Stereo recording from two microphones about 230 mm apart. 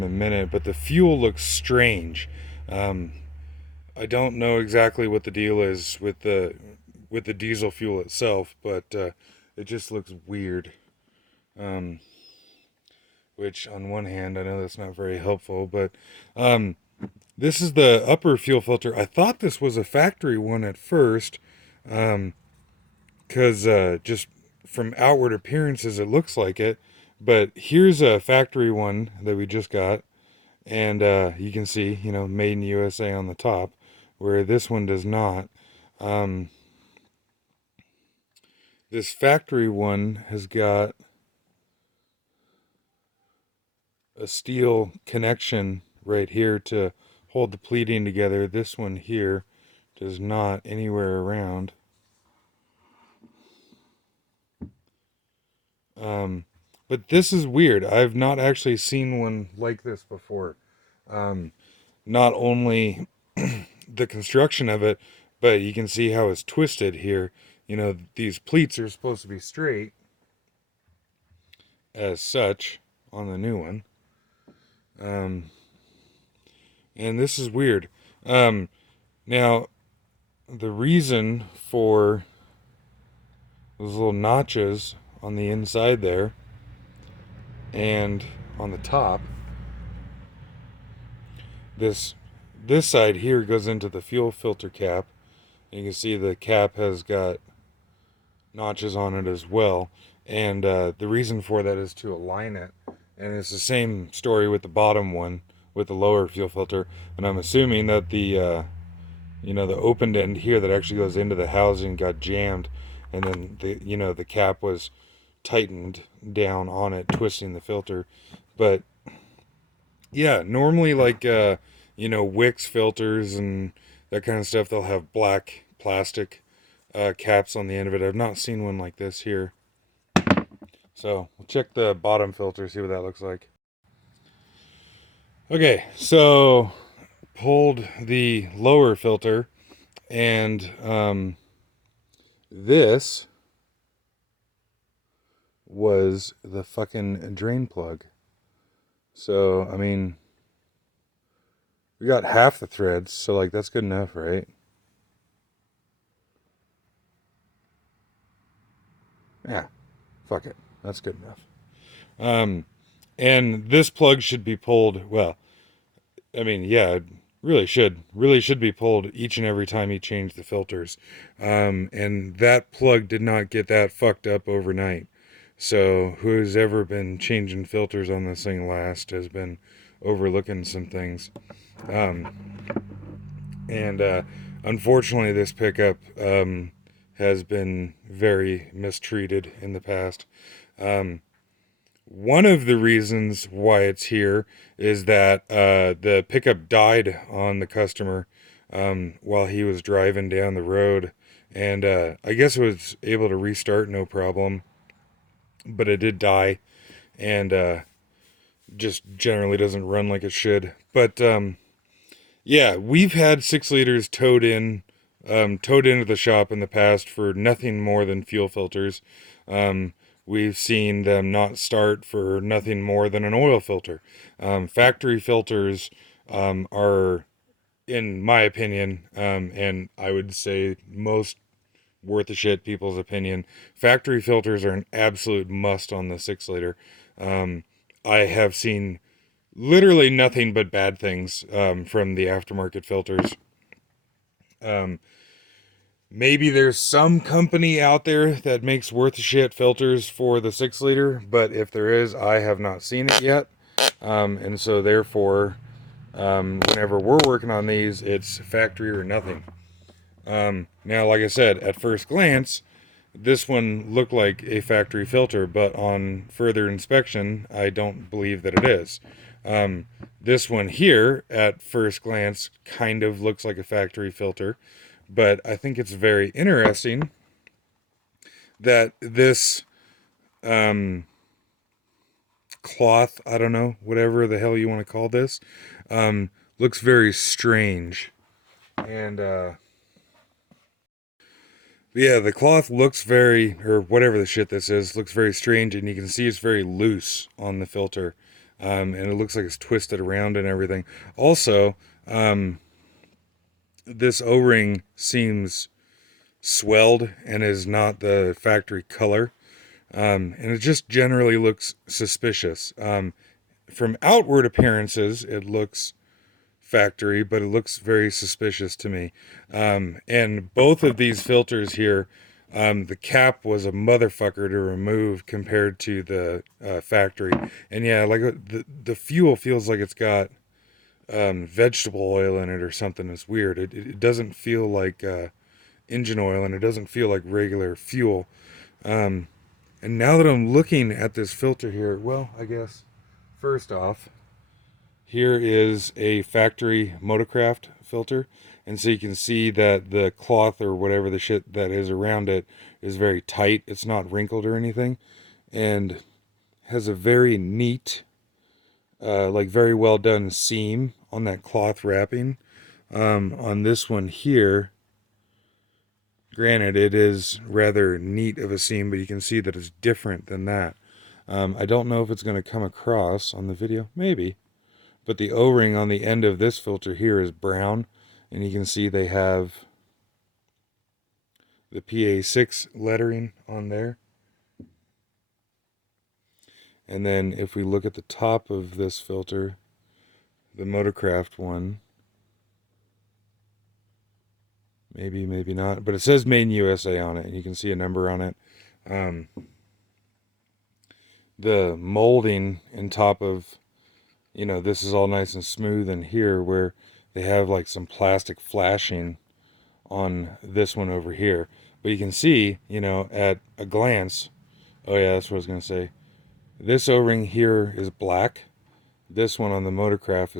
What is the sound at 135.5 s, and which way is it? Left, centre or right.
Speech, left.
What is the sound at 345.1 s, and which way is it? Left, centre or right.
Speech, left.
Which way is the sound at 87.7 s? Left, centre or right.
Left.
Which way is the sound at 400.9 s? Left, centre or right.
Left.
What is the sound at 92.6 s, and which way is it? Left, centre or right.
Speech, left.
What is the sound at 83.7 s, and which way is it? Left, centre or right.
Speech, left.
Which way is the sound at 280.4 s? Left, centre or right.
Left.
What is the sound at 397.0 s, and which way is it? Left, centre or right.
Speech, left.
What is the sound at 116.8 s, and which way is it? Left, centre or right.
Speech, left.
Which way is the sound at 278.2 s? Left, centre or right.
Left.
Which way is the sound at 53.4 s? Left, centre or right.
Left.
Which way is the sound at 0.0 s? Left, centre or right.
Left.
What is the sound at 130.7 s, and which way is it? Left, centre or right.
Speech, left.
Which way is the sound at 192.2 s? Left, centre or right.
Left.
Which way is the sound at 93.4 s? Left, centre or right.
Left.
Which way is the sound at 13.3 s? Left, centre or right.
Left.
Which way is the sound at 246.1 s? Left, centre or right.
Left.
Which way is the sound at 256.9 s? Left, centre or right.
Centre.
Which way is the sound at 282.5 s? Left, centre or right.
Left.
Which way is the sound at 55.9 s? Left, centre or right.
Left.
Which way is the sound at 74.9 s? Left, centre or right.
Left.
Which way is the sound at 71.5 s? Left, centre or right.
Left.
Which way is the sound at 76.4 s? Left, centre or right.
Left.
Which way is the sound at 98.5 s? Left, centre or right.
Left.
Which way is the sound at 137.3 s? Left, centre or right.
Left.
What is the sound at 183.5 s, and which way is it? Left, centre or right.
Speech, left.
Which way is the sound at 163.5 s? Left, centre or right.
Left.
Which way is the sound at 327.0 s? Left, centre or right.
Left.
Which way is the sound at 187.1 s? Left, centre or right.
Left.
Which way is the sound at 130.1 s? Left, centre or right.
Centre.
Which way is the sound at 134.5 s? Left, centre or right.
Left.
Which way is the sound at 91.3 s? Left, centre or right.
Left.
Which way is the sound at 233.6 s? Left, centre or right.
Left.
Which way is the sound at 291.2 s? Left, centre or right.
Left.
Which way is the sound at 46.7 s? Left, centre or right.
Left.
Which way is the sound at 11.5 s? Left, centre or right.
Left.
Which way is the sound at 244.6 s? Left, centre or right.
Left.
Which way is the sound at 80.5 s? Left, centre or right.
Left.